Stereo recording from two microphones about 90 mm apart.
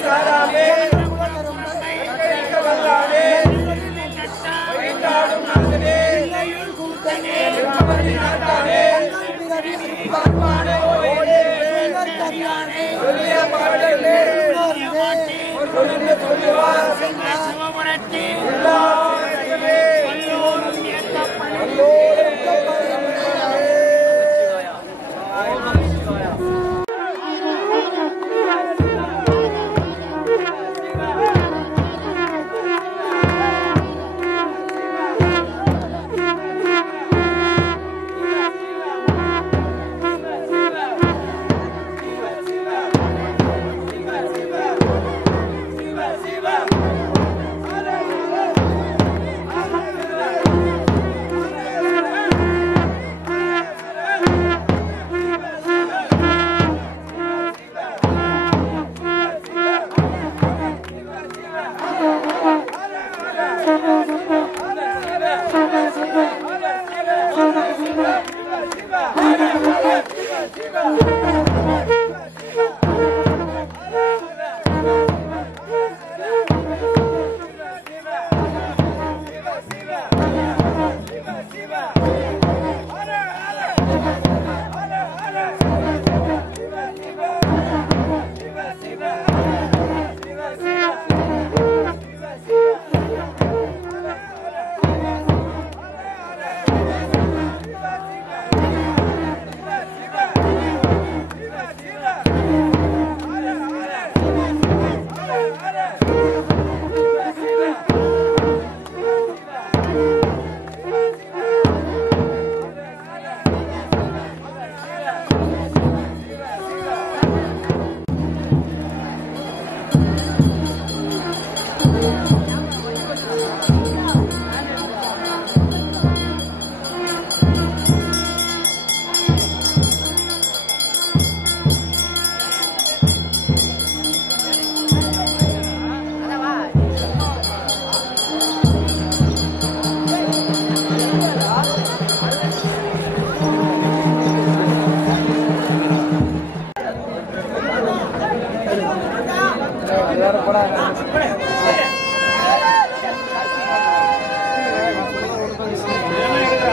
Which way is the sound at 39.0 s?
20° right (ahead or behind).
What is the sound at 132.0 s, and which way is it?
Music, 20° left (ahead or behind).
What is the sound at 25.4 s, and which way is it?
Music, 20° right (ahead or behind).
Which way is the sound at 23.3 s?
15° right (ahead or behind).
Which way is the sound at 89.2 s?
20° right (ahead or behind).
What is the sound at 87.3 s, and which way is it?
Music, 20° right (ahead or behind).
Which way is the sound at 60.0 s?
20° right (ahead or behind).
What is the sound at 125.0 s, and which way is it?
Music, 20° left (ahead or behind).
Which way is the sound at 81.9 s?
20° right (ahead or behind).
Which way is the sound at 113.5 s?
20° right (ahead or behind).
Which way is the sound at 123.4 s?
20° left (ahead or behind).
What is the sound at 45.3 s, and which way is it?
Music, 15° right (ahead or behind).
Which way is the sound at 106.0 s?
25° right (ahead or behind).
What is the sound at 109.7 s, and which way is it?
Music, 20° right (ahead or behind).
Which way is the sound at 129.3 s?
20° left (ahead or behind).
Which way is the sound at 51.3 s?
15° left (ahead or behind).